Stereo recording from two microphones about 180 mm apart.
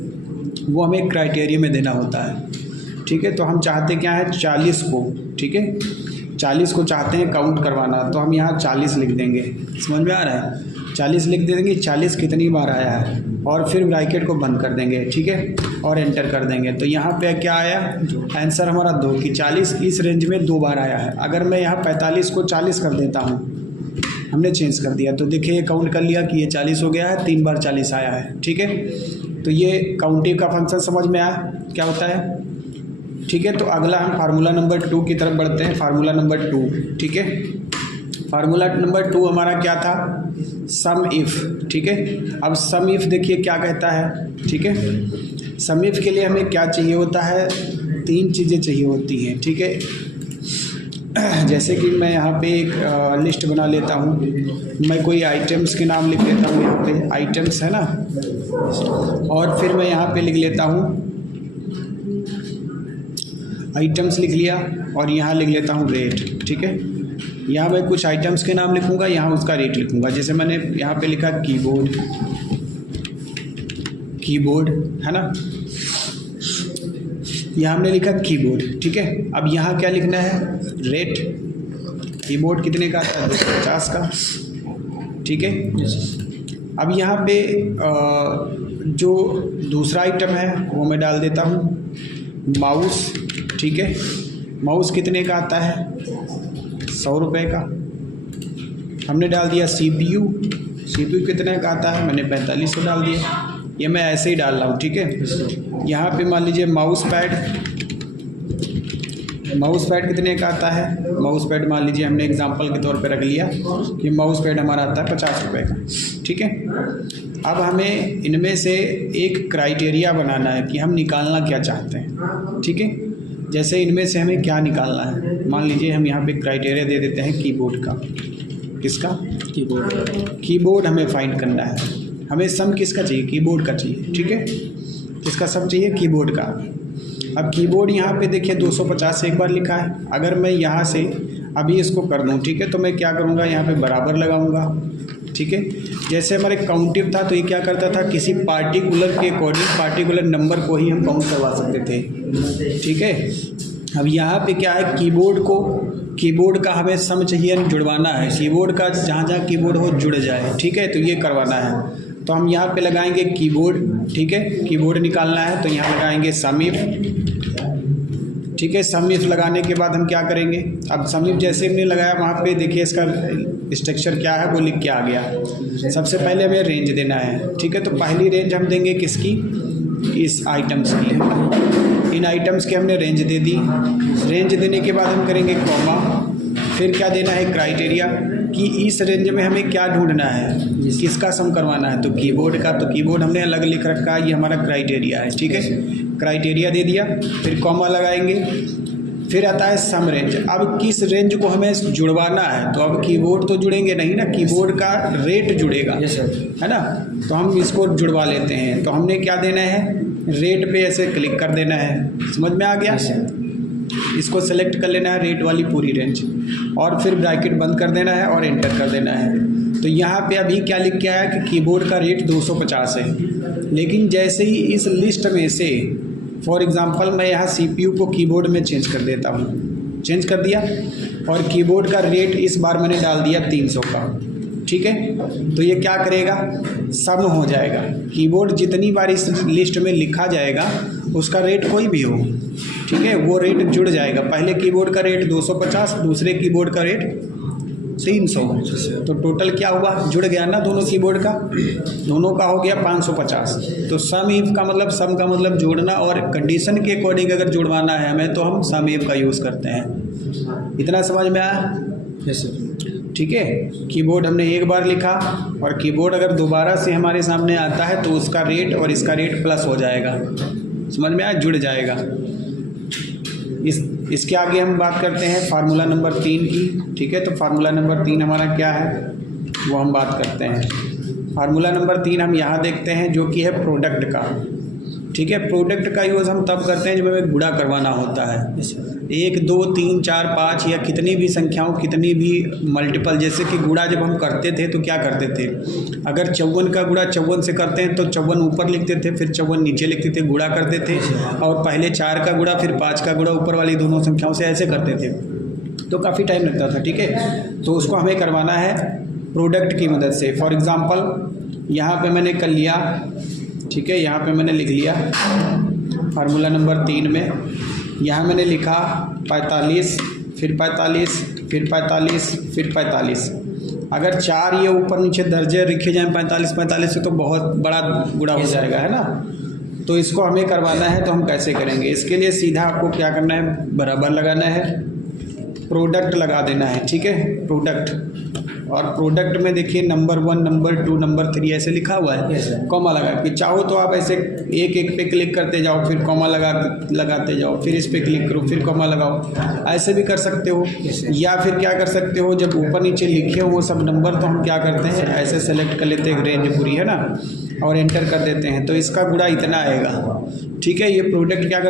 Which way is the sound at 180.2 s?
40° right (ahead or behind).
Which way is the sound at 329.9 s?
35° right (ahead or behind).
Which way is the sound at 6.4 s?
35° right (ahead or behind).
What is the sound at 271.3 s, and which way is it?
A man's voice, 40° right (ahead or behind).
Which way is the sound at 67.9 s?
40° right (ahead or behind).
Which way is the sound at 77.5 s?
35° right (ahead or behind).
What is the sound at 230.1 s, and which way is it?
A man's voice, 35° right (ahead or behind).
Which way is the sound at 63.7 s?
40° right (ahead or behind).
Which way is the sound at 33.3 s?
40° right (ahead or behind).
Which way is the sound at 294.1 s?
40° right (ahead or behind).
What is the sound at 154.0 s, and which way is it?
A man's voice, 35° right (ahead or behind).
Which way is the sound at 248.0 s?
45° right (ahead or behind).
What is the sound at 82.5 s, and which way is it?
A man's voice, 35° right (ahead or behind).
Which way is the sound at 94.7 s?
35° right (ahead or behind).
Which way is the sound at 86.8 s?
40° right (ahead or behind).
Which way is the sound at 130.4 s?
40° right (ahead or behind).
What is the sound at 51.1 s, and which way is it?
Speech, 35° right (ahead or behind).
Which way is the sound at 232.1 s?
35° right (ahead or behind).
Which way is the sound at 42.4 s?
40° right (ahead or behind).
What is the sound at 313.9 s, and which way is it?
A man's voice, 35° right (ahead or behind).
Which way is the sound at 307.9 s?
35° right (ahead or behind).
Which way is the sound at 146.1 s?
40° right (ahead or behind).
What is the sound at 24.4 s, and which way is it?
A man's voice, 40° right (ahead or behind).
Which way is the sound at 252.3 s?
40° right (ahead or behind).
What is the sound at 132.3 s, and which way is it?
A man's voice, 40° right (ahead or behind).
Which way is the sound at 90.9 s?
40° right (ahead or behind).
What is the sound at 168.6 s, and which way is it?
A man's voice, 35° right (ahead or behind).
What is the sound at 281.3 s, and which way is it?
A man's voice, 40° right (ahead or behind).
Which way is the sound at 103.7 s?
40° right (ahead or behind).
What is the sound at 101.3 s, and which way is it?
A man's voice, 35° right (ahead or behind).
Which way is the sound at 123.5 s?
35° right (ahead or behind).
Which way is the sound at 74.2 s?
40° right (ahead or behind).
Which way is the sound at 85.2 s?
40° right (ahead or behind).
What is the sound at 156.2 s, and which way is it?
A man's voice, 40° right (ahead or behind).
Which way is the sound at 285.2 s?
40° right (ahead or behind).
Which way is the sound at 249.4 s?
40° right (ahead or behind).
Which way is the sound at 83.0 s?
60° right (ahead or behind).